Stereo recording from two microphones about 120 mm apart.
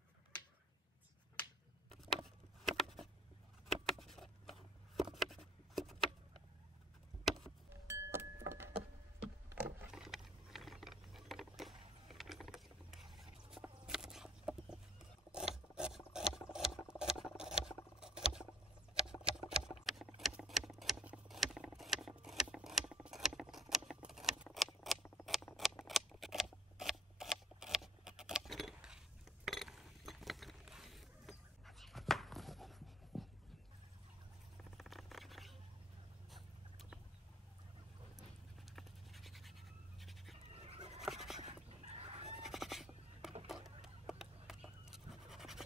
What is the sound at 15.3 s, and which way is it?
Filing, 5° right (ahead or behind).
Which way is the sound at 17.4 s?
5° right (ahead or behind).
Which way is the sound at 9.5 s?
15° right (ahead or behind).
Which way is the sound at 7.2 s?
5° left (ahead or behind).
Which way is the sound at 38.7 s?
Centre (ahead or behind).